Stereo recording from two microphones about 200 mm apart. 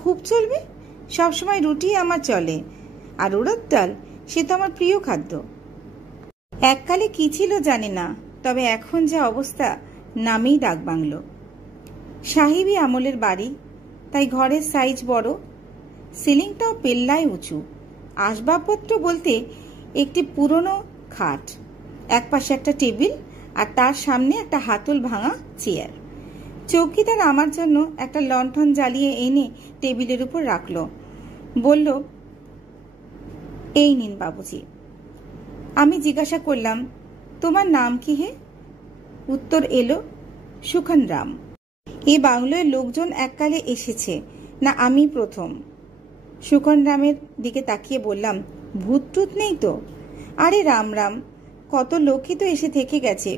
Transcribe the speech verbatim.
খুব চলবে, সবসময় রুটি আমার চলে, আর উড়দ ডাল সে তো আমার প্রিয় খাদ্য। এককালে কি ছিল জানি না, তবে এখন যা অবস্থা, নামেই ডাকবাংলো। সাহেবী আমলের বাড়ি, তাই ঘরের সাইজ বড়, সিলিংটাও পেল্লায় উঁচু। আসবাবপত্র বলতে একটি পুরনো খাট, একপাশে একটা টেবিল, আর তার সামনে একটা হাতল ভাঙা চেয়ার। চৌকিদার আমার জন্য একটা লণ্ঠন জ্বালিয়ে এনে টেবিলের উপর রাখলো, বলল, এই নিন বাবুজি। আমি জিজ্ঞাসা করলাম, তোমার নাম কি হে? উত্তর এলো, সুখান রাম। এই বাংলোয় লোকজন এককালে এসেছে না আমি প্রথম? সুখান রামের দিকে তাকিয়ে বললাম, ভূত টুত নেই তো? আরে রাম রাম, কত লোকই তো এসে থেকে গেছে,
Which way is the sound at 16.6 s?
15° left (ahead or behind).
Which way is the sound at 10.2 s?
15° left (ahead or behind).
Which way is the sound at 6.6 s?
10° left (ahead or behind).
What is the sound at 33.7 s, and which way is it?
A woman's voice, 15° left (ahead or behind).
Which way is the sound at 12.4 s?
15° left (ahead or behind).